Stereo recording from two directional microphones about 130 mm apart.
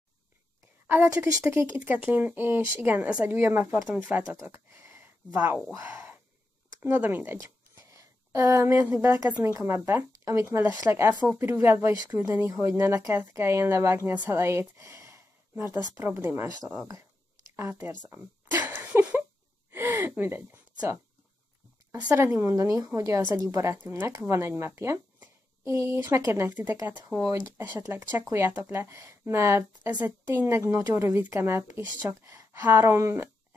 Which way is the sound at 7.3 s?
25° right (ahead or behind).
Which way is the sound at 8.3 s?
25° right (ahead or behind).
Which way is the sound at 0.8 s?
15° right (ahead or behind).